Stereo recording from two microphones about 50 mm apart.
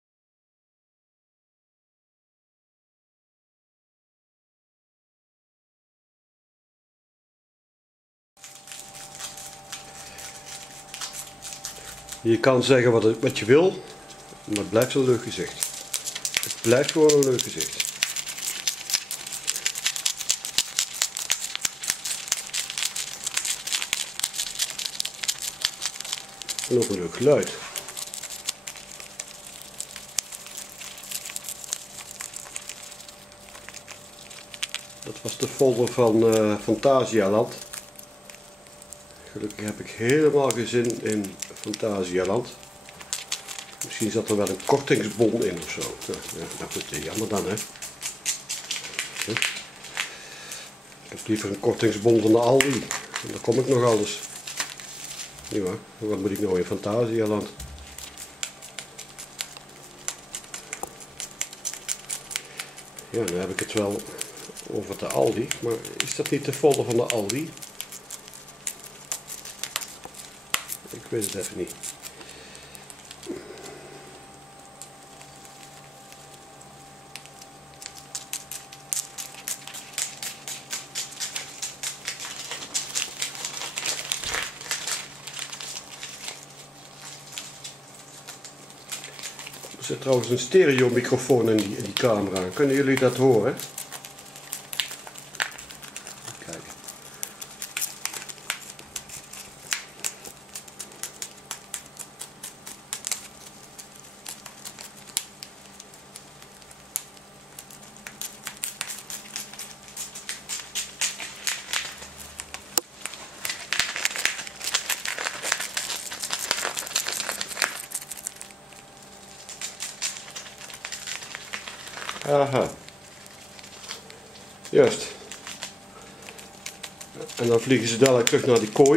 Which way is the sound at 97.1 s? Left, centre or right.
Left.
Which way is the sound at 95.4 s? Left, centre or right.
Right.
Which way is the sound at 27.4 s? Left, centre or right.
Centre.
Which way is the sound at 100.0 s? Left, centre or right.
Centre.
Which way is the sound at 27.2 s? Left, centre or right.
Centre.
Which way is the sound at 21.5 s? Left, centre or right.
Centre.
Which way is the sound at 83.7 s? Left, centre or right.
Right.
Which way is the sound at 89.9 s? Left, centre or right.
Centre.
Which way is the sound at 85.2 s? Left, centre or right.
Right.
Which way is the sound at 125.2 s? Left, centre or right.
Centre.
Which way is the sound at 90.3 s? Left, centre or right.
Centre.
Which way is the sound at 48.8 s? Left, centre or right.
Centre.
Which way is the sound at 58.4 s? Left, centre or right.
Centre.